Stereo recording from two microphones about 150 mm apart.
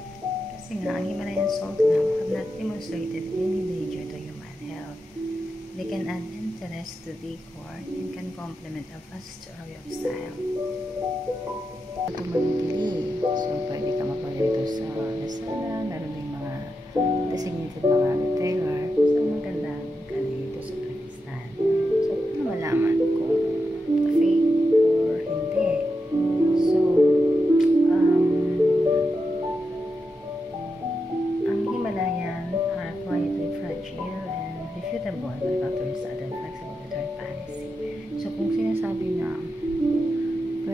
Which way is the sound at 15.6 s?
20° right (ahead or behind).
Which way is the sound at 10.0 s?
Centre (ahead or behind).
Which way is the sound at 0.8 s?
Centre (ahead or behind).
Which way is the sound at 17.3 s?
25° right (ahead or behind).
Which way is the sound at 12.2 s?
30° right (ahead or behind).